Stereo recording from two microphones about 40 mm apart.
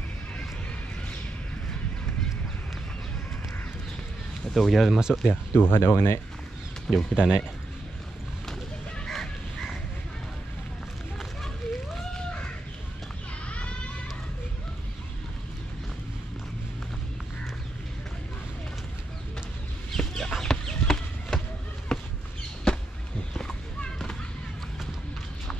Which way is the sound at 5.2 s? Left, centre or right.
Left.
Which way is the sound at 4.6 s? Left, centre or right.
Centre.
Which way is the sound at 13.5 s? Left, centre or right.
Left.